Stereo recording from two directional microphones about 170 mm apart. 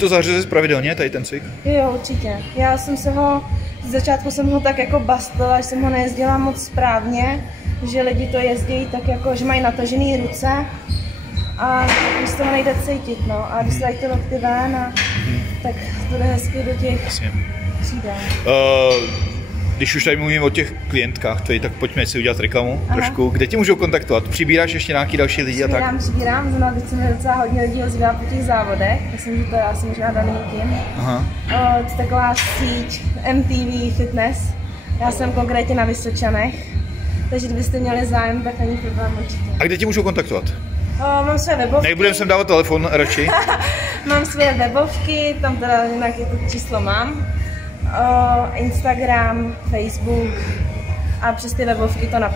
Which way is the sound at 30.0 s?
20° right (ahead or behind).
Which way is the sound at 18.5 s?
5° right (ahead or behind).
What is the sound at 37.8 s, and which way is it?
A woman's voice, 10° right (ahead or behind).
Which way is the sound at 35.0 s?
10° right (ahead or behind).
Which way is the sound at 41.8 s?
Centre (ahead or behind).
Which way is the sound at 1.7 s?
20° right (ahead or behind).